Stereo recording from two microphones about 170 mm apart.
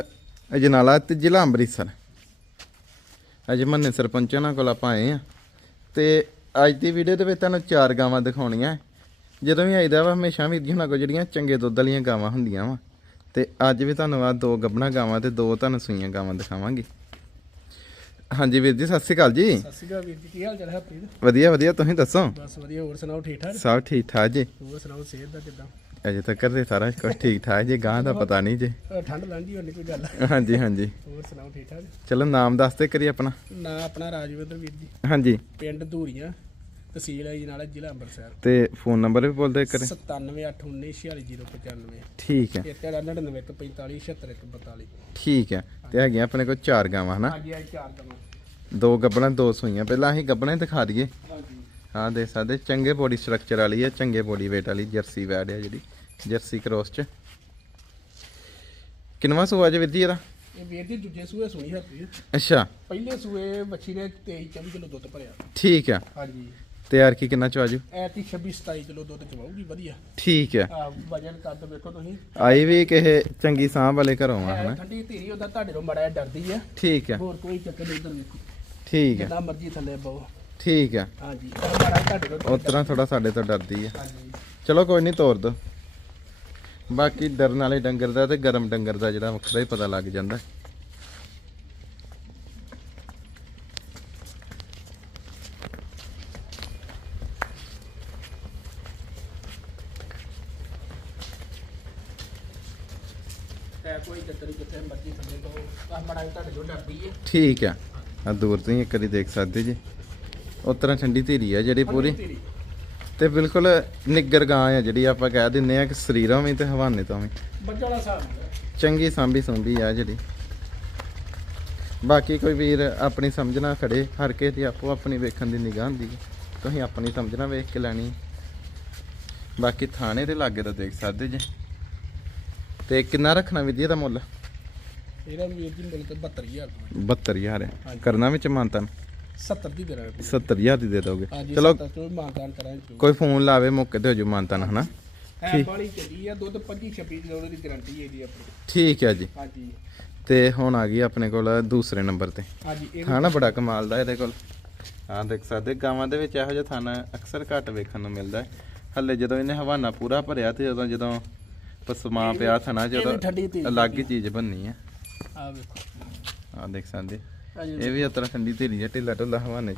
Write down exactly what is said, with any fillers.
ਅਜਨਾਲਾ ਤੇ ਜ਼ਿਲ੍ਹਾ ਅੰਮ੍ਰਿਤਸਰ। ਅੱਜ ਮੰਨੇ ਸਰਪੰਚ ਉਹਨਾਂ ਕੋਲ ਆਪਾਂ ਆਏ ਆ ਤੇ ਅੱਜ ਦੀ ਵੀਡੀਓ ਦੇ ਵਿੱਚ ਤੁਹਾਨੂੰ ਚਾਰ ਗਾਵਾਂ ਦਿਖਾਉਣੀਆਂ। ਜਦੋਂ ਵੀ ਆਈਦਾ ਵਾ ਹਮੇਸ਼ਾ ਵੀਰ ਜੀ ਉਹਨਾਂ ਕੋਲ ਜਿਹੜੀਆਂ ਚੰਗੇ ਦੁੱਧ ਵਾਲੀਆਂ ਗਾਵਾਂ ਹੁੰਦੀਆਂ ਵਾ ਤੇ ਅੱਜ ਵੀ ਤੁਹਾਨੂੰ ਆ ਦੋ ਗੱਭਣਾ ਗਾਵਾਂ ਤੇ ਦੋ ਤੁਹਾਨੂੰ ਸੂਈਆਂ ਗਾਵਾਂ ਦਿਖਾਵਾਂਗੇ। ਹਾਂਜੀ ਵੀਰ ਜੀ, ਸਤਿ ਸ਼੍ਰੀ ਅਕਾਲ ਜੀ। ਸਤਿ ਸ਼੍ਰੀ ਅਕਾਲ ਵੀਰ ਜੀ, ਕੀ ਹਾਲ ਚਾਲ ਹੈ ਪ੍ਰੀਤ? ਵਧੀਆ ਵਧੀਆ, ਤੁਸੀਂ ਦੱਸੋ? ਬਸ ਵਧੀਆ, ਹੋਰ ਸੁਣਾਓ? ਠੀਕ ਠਾਕ? ਸਭ ਠੀਕ ਠਾਕ ਜੀ। ਹੋਰ ਸੁਣਾਓ ਸਿਹਤ ਦਾ ਕਿੱਦਾਂ? ਅਜੇ ਤੱਕ ਤੇ ਸਾਰਾ ਕੁਝ ਠੀਕ ਠਾਕ ਜੀ, ਗਾਂ ਦਾ ਪਤਾ ਨਹੀਂ ਜੀ, ਠੰਡ ਲੰਘੀ ਹੋਣੀ ਕੋਈ ਗੱਲ। ਹਾਂਜੀ ਹਾਂਜੀ, ਹੋਰ ਸੁਣਾਓ? ਠੀਕ ਠਾਕ। ਚਲੋ ਨਾਮ ਦੱਸਦੇ ਕਰੀ ਆਪਣਾ। ਨਾਮ ਆਪਣਾ ਰਾਜਵਿੰਦਰ ਵੀਰ ਜੀ। ਹਾਂਜੀ, ਪਿੰਡ ਧੂਰੀਆਂ, ਤਹਿਸੀਲ ਅਜਨਾਲਾ, ਜ਼ਿਲ੍ਹਾ ਅੰਮ੍ਰਿਤਸਰ। ਤੇ ਫੋਨ ਨੰਬਰ ਵੀ ਬੋਲ ਦੇ ਕਰੇ। ਸਤਾਨਵੇਂ ਅੱਠ ਉੱਨੀ ਛਿਆਲੀ ਜ਼ੀਰੋ ਪਚਾਨਵੇਂ। ਠੀਕ ਹੈ। ਇੱਕ ਨੜਿਨਵੇਂ ਇੱਕ ਪੈਂਤਾਲੀ ਛਿਹੱਤਰ ਇੱਕ ਬਤਾਲੀ। ਠੀਕ ਹੈ। ਤੇ ਹੈਗੀਆਂ ਆਪਣੇ ਕੋਲ ਚਾਰ ਗਾਵਾਂ ਹਨਾ? ਹਾਂਜੀ, ਚਾਰ ਗਾਵਾਂ, ਦੋ ਗੱਭਣਾ ਦੋ ਸੂਈਆਂ। ਪਹਿਲਾਂ ਅਸੀਂ ਗੱਭਣੇ ਦਿਖਾ ਦਈਏ। ਹਾਂ ਦੇਖ ਸਕਦੇ, ਚੰਗੇ ਬੋਡੀ ਸਟਰਕਚਰ ਵਾਲੀ ਹੈ, ਚੰਗੇ ਬੋਡੀ ਵੇਟ ਵਾਲੀ ਜਰਸੀ ਵੈਡ ਹੈ ਜਿਹੜੀ ਜਰਸੀ ਕ੍ਰੋਸ ਚ। ਕਿੰਨਵਾਂ ਸੂਆ ਜੀ ਵੀਰ ਜੀ ਇਹਦਾ? ਇਹ ਵੀਰ ਜੀ ਦੂਜੇ ਸੂਏ ਸੁਣੀ ਹੱਥੀ। ਅੱਛਾ, ਪਹਿਲੇ ਸੂਏ ਬੱਚੀ ਨੇ ਤੇਈ ਚੌਵੀ ਕਿਲੋ ਦੁੱਧ ਭਰਿਆ। ਠੀਕ ਹੈ। ਹਾਂਜੀ। ਤੇ ਯਾਰ ਕੀ ਕਿੰਨਾ ਚਵਾਜੂ? ਐਤੀ ਛੱਬੀ ਸਤਾਈ ਕਿਲੋ ਦੁੱਧ ਚਵਾਉਗੀ ਵਧੀਆ। ਠੀਕ ਹੈ। ਆ ਵਜਨ ਕੱਦ ਵੇਖੋ ਤੁਸੀਂ। ਆਈ ਵੀ ਕਿਸੇ ਚੰਗੀ ਸਾਂਭ ਵਾਲੇ ਘਰੋਂ ਆ ਹਨਾ? ਠੰਡੀ ਧੀਰੀ ਉਹਦਾ ਤੁਹਾਡੇ ਤੋਂ ਮੜਾ ਡਰਦੀ ਆ। ਠੀਕ ਹੈ। ਹੋਰ ਕੋਈ ਚੱਕਰ ਨਹੀਂ, ਇੱਧਰ ਵੇਖੋ। ਠੀਕ ਹੈ। ਜਿੰਨਾ ਮਰਜ਼ੀ ਥੱਲੇ ਬਹੁ। ਠੀਕ ਹੈ। ਹਾਂਜੀ, ਉਸ ਤਰ੍ਹਾਂ ਥੋੜਾ ਸਾਡੇ ਤੋਂ ਡਰਦੀ ਹੈ। ਚਲੋ ਕੋਈ ਨਹੀਂ, ਤੋਰ ਦੋ। ਬਾਕੀ ਡਰਨ ਵਾਲੇ ਡੰਗਰ ਦਾ ਤੇ ਗਰਮ ਡੰਗਰ ਦਾ ਜਿਹੜਾ ਵੱਖਰਾ ਹੀ ਪਤਾ ਲੱਗ ਜਾਂਦਾ। ਕੋਈ ਚੱਕਰ ਨਹੀਂ, ਕਿੱਥੇ ਮਰਜ਼ੀ ਥੱਲੇ ਤੋਂ ਆ ਮੜਾ ਤੁਹਾਡੇ ਤੋਂ ਡਰਦੀ ਹੈ। ਠੀਕ ਹੈ। ਆ ਦੂਰ ਤੋਂ ਹੀ ਇੱਕ ਵਾਰੀ ਦੇਖ ਸਕਦੇ ਜੀ, ਉਸ ਤਰ੍ਹਾਂ ਠੰਡੀ ਧੀਰੀ ਆ ਜਿਹੜੀ ਪੂਰੀ ਤੇ ਬਿਲਕੁਲ ਨਿੱਗਰ ਗਾਂ ਆ ਜਿਹੜੀ ਆਪਾਂ ਕਹਿ ਦਿੰਦੇ ਆ ਕਿ ਸਰੀਰਾਂ ਵੀ ਤੇ ਹਵਾਨੇ ਤੋਂ ਵੀ ਚੰਗੀ ਸਾਂਭੀ ਸੁੰਭੀ ਆ ਜਿਹੜੀ। ਬਾਕੀ ਕੋਈ ਵੀਰ ਆਪਣੀ ਸਮਝਣਾ ਖੜੇ, ਹਰ ਕਿਸੇ ਦੀ ਆਪੋ ਆਪਣੀ ਵੇਖਣ ਦੀ ਨਿਗਾਹ ਹੁੰਦੀ ਹੈ, ਤੁਸੀਂ ਆਪਣੀ ਸਮਝਣਾ ਵੇਖ ਕੇ ਲੈਣੀ। ਬਾਕੀ ਥਾਣੇ ਦੇ ਲਾਗੇ ਤਾਂ ਦੇਖ ਸਕਦੇ ਜੀ। ਤੇ ਕਿੰਨਾ ਰੱਖਣਾ ਵੀਰ ਜੀ ਇਹਦਾ ਮੁੱਲ? ਇਹਦਾ ਵੀਰ ਜੀ ਮੁੱਲ ਤੇ ਬਹੱਤਰ ਹਜ਼ਾਰ। ਬਹੱਤਰ ਹਜ਼ਾਰ ਹੈ। ਕਰਨਾ ਵਿੱਚ ਮਾਨਤਾਨ? ਸੱਤਰ ਦੀ ਦੇ ਦਾਂਗੇ। ਸੱਤਰ ਹਜ਼ਾਰ ਦੀ ਦੇ ਦੋਗੇ? ਚਲੋ ਕੋਈ ਫੋਨ ਲਾਵੇ ਮੌਕੇ ਤੇ ਹੋ ਜੂ ਮਾਨਤਾਨ ਹਨਾ? ਠੀਕ ਹੈ। ਦੁੱਧ ਪੱਚੀ ਛੱਬੀ ਕਿਲੋ ਦੀ ਗਾਰੰਟੀ ਹੈ ਜੀ ਆਪਣੀ। ਠੀਕ ਹੈ ਜੀ। ਹਾਂਜੀ। ਤੇ ਹੁਣ ਆ ਗਈ ਆਪਣੇ ਕੋਲ ਦੂਸਰੇ ਨੰਬਰ ਤੇ। ਹਾਂਜੀ। ਥਾਣਾ ਬੜਾ ਕਮਾਲ ਦਾ ਇਹਦੇ ਕੋਲ। ਹਾਂ ਦੇਖ ਸਕਦੇ, ਗਾਵਾਂ ਦੇ ਵਿੱਚ ਇਹੋ ਜਿਹਾ ਥਾਣਾ ਅਕਸਰ ਘੱਟ ਵੇਖਣ ਨੂੰ ਮਿਲਦਾ। ਹਲੇ ਜਦੋਂ ਇਹਨੇ ਹਵਾਨਾ ਪੂਰਾ ਭਰਿਆ ਤੇ ਜਦੋਂ ਜਦੋਂ ਪਸਮਾ ਪਿਆ ਥਣਾ ਜਦੋਂ ਅਲੱਗ ਹੀ ਚੀਜ਼ ਬਣਨੀ ਹੈ। ਆ ਵੇਖੋ, ਆ ਦੇਖ ਸਕਦੇ, ਇਹ ਵੀ ਉਤਰਾ ਠੰਡੀ ਧੀਰੀ ਹੈ, ਢਿੱਲਾ ਢੁੱਲਾ ਹਵਾਨੇ ਚ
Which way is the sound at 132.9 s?
20° left (ahead or behind).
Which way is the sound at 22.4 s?
25° left (ahead or behind).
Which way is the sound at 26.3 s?
25° left (ahead or behind).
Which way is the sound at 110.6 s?
25° left (ahead or behind).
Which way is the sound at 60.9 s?
25° right (ahead or behind).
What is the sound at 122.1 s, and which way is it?
A man's voice, 20° left (ahead or behind).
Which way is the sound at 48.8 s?
20° left (ahead or behind).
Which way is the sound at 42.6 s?
15° left (ahead or behind).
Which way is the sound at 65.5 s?
25° left (ahead or behind).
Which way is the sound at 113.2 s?
20° left (ahead or behind).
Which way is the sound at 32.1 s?
20° left (ahead or behind).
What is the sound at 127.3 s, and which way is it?
A man's voice, 20° left (ahead or behind).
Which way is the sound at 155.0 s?
5° left (ahead or behind).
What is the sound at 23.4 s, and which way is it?
Speech, 15° left (ahead or behind).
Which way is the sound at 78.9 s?
20° left (ahead or behind).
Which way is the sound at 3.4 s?
25° left (ahead or behind).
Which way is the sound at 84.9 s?
30° left (ahead or behind).